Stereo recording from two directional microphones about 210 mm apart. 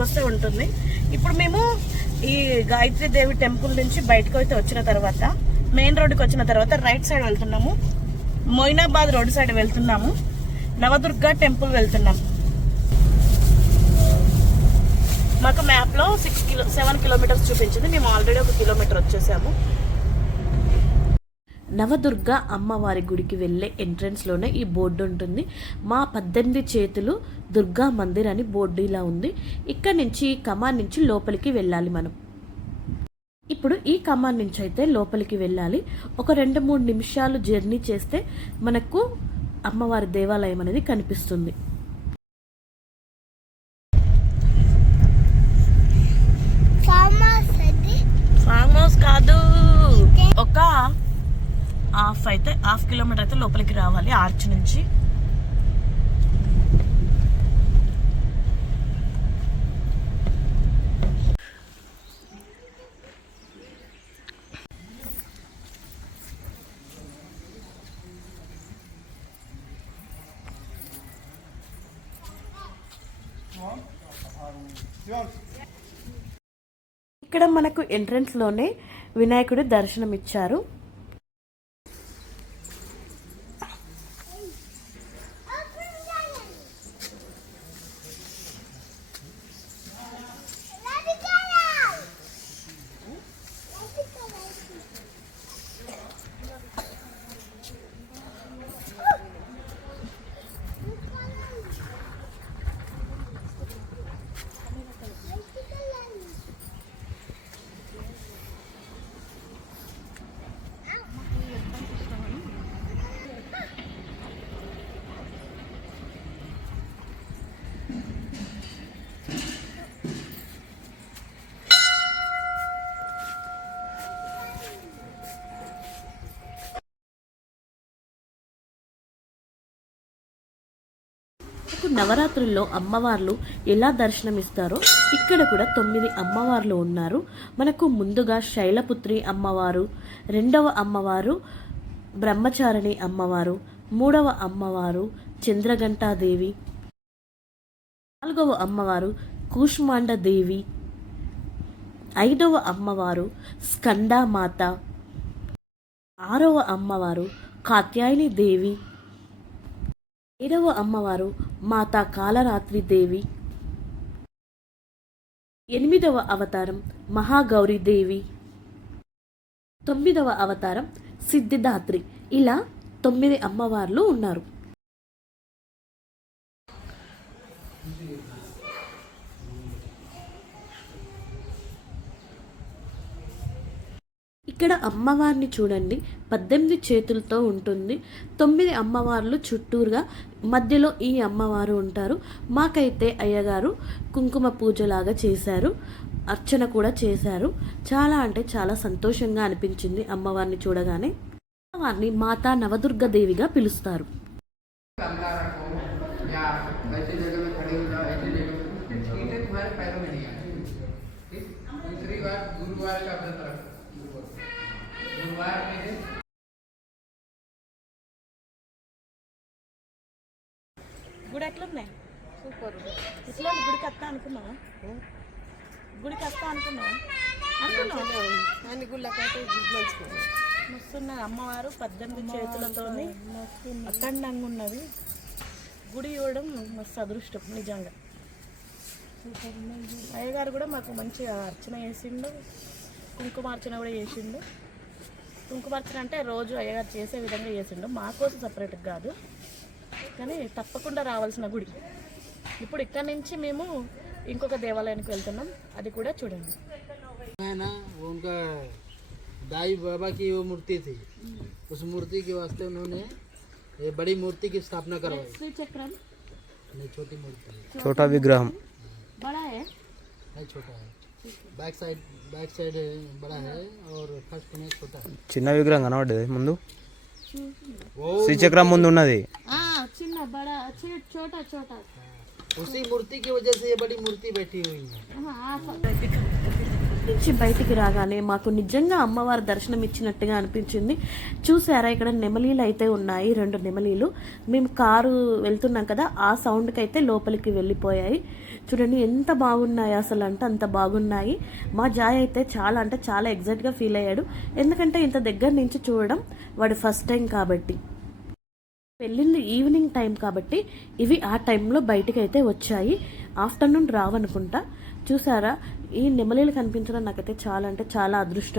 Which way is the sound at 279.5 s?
15° left (ahead or behind).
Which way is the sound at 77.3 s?
10° left (ahead or behind).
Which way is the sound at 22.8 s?
Centre (ahead or behind).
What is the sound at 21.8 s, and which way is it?
Speech, centre (ahead or behind).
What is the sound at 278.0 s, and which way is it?
Speech, 15° right (ahead or behind).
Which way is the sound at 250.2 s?
5° right (ahead or behind).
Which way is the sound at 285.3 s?
10° left (ahead or behind).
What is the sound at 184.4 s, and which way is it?
A woman's voice, 5° left (ahead or behind).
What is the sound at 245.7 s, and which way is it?
A woman's voice, 5° right (ahead or behind).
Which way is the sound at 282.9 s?
20° right (ahead or behind).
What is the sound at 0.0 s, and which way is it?
Speech, 5° right (ahead or behind).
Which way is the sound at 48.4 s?
Centre (ahead or behind).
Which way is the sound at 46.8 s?
35° right (ahead or behind).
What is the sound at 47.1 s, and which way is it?
Vehicle, 50° right (ahead or behind).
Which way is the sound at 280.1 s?
15° left (ahead or behind).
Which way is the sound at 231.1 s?
Centre (ahead or behind).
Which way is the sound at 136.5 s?
5° left (ahead or behind).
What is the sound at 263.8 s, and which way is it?
Speech, 15° right (ahead or behind).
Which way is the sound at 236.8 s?
5° right (ahead or behind).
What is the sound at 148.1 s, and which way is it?
A woman's voice, 5° left (ahead or behind).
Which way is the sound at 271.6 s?
20° right (ahead or behind).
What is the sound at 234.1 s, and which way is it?
Speech, 5° right (ahead or behind).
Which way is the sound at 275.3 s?
15° right (ahead or behind).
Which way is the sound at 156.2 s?
10° left (ahead or behind).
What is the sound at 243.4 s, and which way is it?
Speech, 5° right (ahead or behind).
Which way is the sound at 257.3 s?
20° right (ahead or behind).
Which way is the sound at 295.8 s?
10° left (ahead or behind).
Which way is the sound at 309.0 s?
10° left (ahead or behind).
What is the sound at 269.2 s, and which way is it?
Speech, 10° left (ahead or behind).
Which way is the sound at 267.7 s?
15° right (ahead or behind).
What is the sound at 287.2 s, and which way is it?
A woman's voice, 5° left (ahead or behind).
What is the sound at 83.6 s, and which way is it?
Dog, 10° right (ahead or behind).